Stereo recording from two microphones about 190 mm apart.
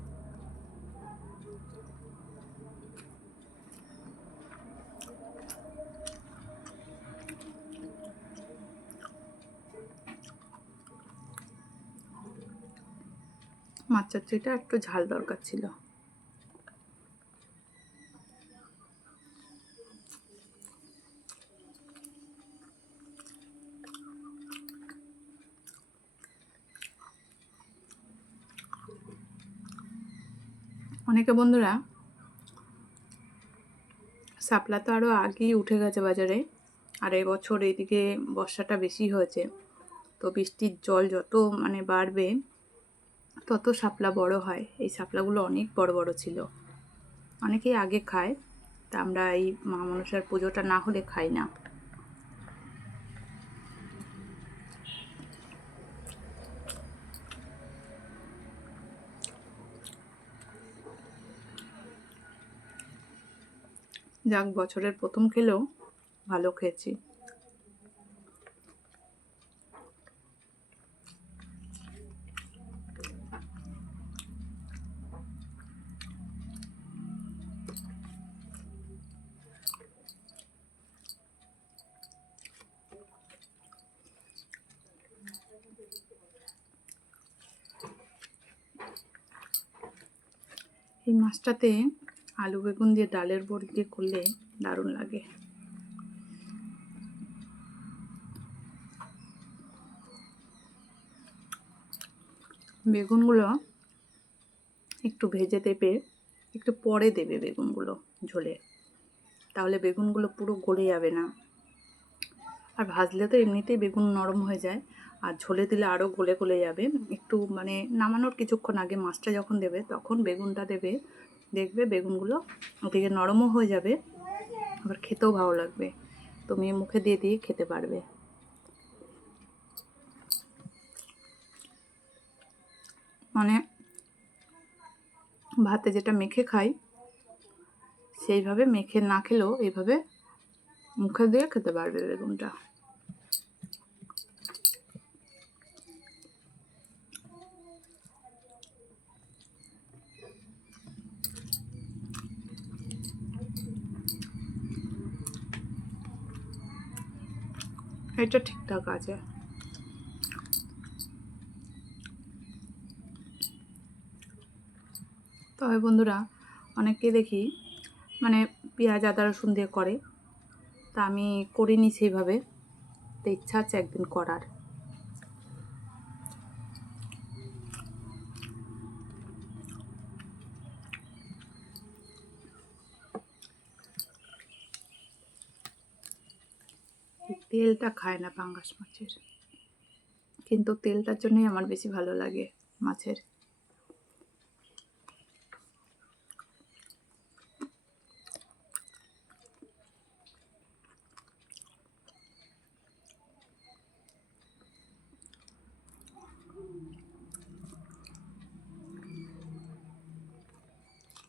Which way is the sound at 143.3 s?
20° left (ahead or behind).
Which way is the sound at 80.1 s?
20° left (ahead or behind).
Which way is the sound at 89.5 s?
25° left (ahead or behind).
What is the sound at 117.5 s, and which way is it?
Speech, centre (ahead or behind).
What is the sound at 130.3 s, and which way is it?
Cricket, 25° left (ahead or behind).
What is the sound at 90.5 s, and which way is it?
Speech, centre (ahead or behind).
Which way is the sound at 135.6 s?
5° right (ahead or behind).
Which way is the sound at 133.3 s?
5° right (ahead or behind).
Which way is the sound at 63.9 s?
Centre (ahead or behind).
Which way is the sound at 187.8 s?
5° right (ahead or behind).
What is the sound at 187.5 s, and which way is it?
Speech, 5° right (ahead or behind).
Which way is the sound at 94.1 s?
25° left (ahead or behind).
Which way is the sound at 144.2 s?
20° left (ahead or behind).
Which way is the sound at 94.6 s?
Centre (ahead or behind).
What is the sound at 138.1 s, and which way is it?
Speech, 5° right (ahead or behind).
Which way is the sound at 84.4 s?
20° left (ahead or behind).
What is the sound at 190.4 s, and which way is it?
Speech, centre (ahead or behind).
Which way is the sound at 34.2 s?
Centre (ahead or behind).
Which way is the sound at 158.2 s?
5° right (ahead or behind).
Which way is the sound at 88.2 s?
Centre (ahead or behind).